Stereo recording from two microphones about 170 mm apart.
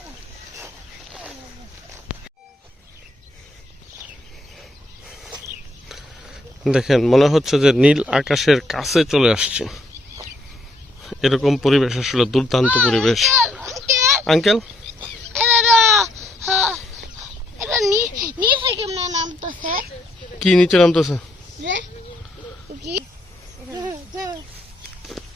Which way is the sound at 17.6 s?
15° right (ahead or behind).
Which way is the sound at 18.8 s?
40° right (ahead or behind).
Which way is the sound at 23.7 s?
20° right (ahead or behind).